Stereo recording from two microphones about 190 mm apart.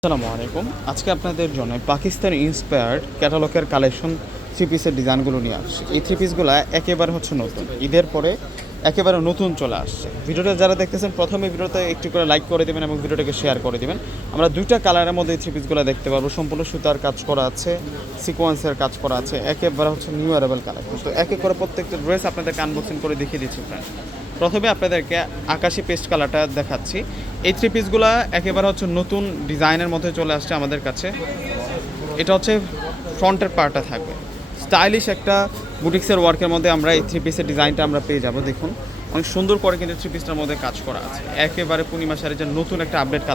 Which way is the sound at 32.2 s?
5° right (ahead or behind).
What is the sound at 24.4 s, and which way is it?
Speech, centre (ahead or behind).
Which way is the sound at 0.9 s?
Centre (ahead or behind).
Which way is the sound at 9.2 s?
Centre (ahead or behind).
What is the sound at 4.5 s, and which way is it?
Speech, 20° right (ahead or behind).